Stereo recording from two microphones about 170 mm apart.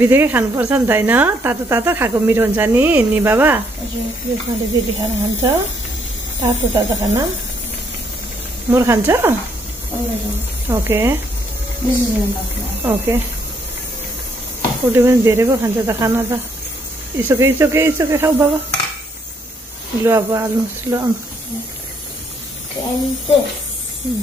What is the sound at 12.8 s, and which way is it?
Speech, 10° right (ahead or behind).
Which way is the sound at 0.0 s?
15° right (ahead or behind).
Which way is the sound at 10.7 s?
15° right (ahead or behind).